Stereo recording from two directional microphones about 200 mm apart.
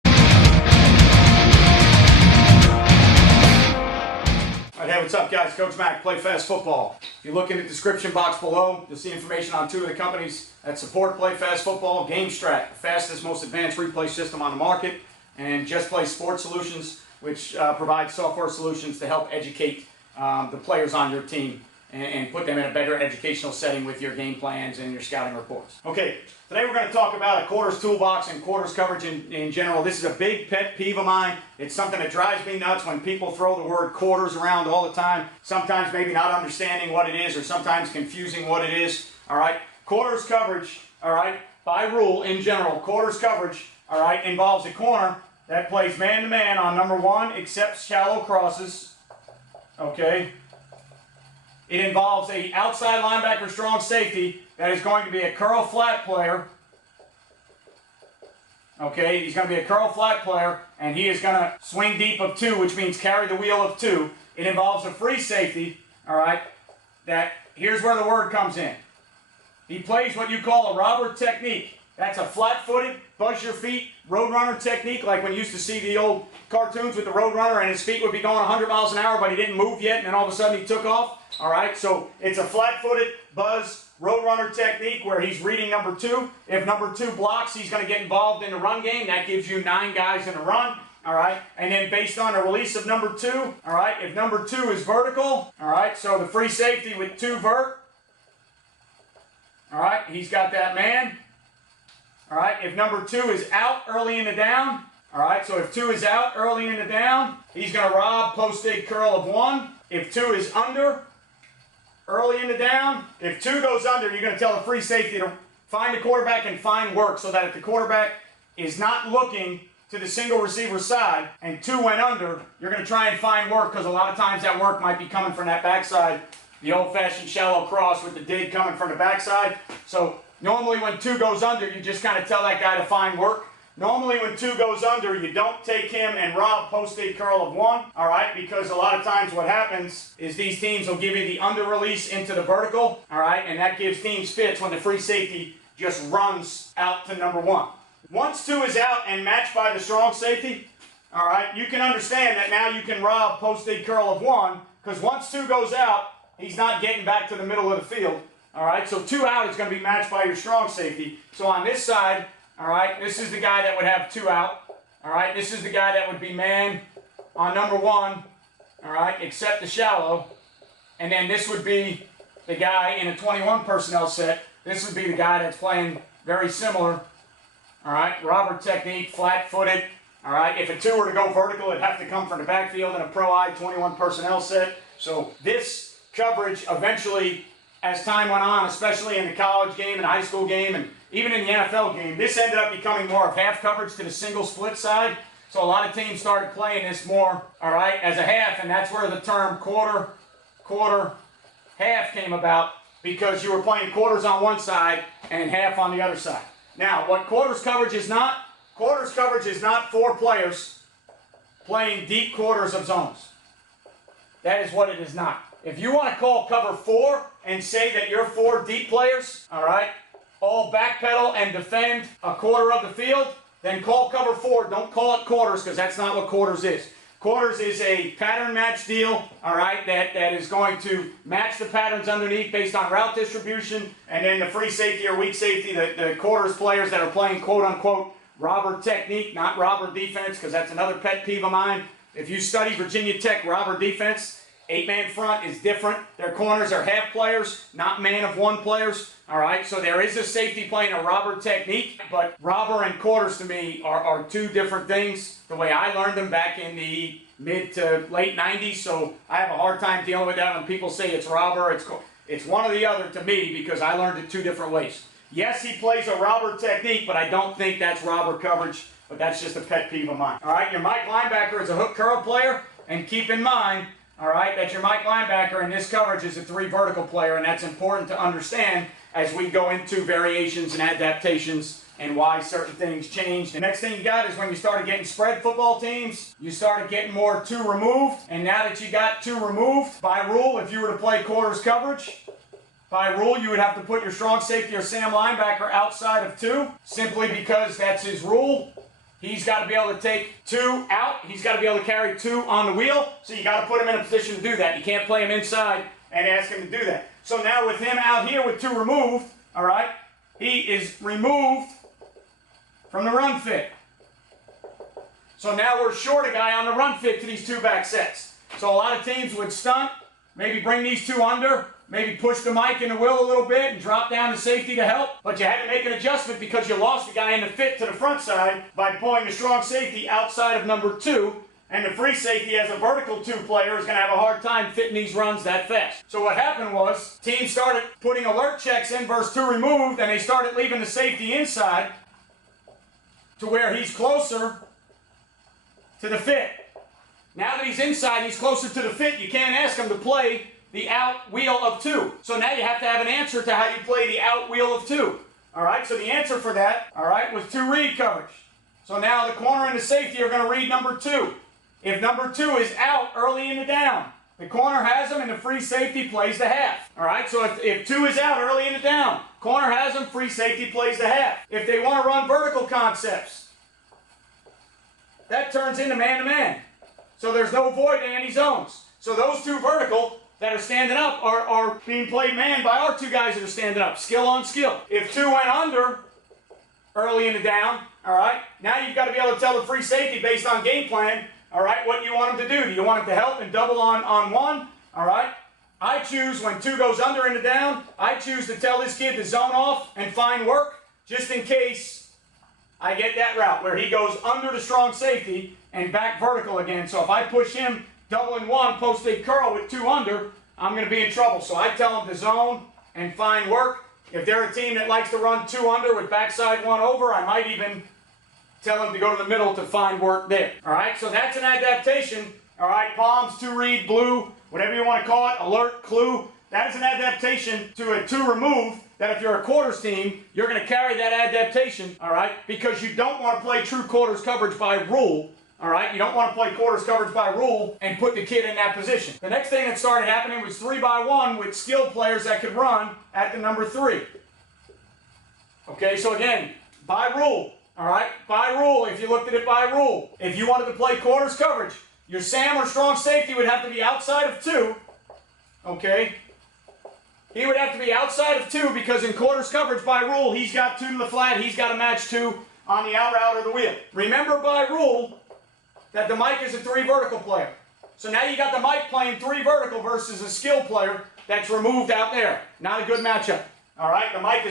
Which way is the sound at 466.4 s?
20° left (ahead or behind).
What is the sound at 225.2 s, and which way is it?
Speech, 5° left (ahead or behind).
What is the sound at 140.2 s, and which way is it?
A man's voice, 5° left (ahead or behind).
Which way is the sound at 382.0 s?
10° left (ahead or behind).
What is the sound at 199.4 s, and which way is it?
Speech, 20° left (ahead or behind).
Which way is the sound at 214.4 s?
20° left (ahead or behind).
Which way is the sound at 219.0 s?
5° left (ahead or behind).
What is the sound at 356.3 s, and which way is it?
Speech, 25° left (ahead or behind).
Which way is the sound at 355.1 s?
15° left (ahead or behind).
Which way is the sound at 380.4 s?
5° left (ahead or behind).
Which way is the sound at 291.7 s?
20° left (ahead or behind).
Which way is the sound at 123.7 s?
25° left (ahead or behind).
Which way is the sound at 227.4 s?
5° left (ahead or behind).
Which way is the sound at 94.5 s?
10° left (ahead or behind).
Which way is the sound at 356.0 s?
10° left (ahead or behind).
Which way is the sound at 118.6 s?
5° left (ahead or behind).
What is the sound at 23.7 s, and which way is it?
A man's voice, 10° left (ahead or behind).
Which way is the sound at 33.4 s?
20° left (ahead or behind).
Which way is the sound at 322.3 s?
20° left (ahead or behind).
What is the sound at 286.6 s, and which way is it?
Speech, 15° left (ahead or behind).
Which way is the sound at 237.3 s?
10° left (ahead or behind).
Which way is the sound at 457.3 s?
10° left (ahead or behind).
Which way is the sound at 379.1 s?
20° left (ahead or behind).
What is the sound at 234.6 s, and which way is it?
Speech, 5° left (ahead or behind).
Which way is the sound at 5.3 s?
5° left (ahead or behind).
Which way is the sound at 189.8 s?
5° left (ahead or behind).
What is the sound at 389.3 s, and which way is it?
Speech, 20° left (ahead or behind).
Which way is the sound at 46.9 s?
20° left (ahead or behind).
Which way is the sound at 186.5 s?
5° left (ahead or behind).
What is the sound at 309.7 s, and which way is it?
Speech, 10° left (ahead or behind).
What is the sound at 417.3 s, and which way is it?
A man's voice, 10° left (ahead or behind).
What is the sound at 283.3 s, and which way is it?
Speech, 5° left (ahead or behind).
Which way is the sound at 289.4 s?
20° left (ahead or behind).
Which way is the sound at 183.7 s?
20° left (ahead or behind).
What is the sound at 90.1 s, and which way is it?
Speech, 20° left (ahead or behind).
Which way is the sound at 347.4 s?
5° left (ahead or behind).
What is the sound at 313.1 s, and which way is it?
Speech, 10° left (ahead or behind).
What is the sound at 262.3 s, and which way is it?
Speech, 5° left (ahead or behind).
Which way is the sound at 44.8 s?
20° left (ahead or behind).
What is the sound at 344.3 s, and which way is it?
Speech, 30° left (ahead or behind).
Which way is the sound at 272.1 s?
5° left (ahead or behind).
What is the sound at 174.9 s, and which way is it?
Speech, 20° left (ahead or behind).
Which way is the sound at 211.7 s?
5° left (ahead or behind).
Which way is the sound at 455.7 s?
10° left (ahead or behind).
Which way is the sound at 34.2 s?
5° left (ahead or behind).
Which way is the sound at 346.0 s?
10° left (ahead or behind).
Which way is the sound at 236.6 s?
5° left (ahead or behind).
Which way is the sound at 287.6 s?
20° left (ahead or behind).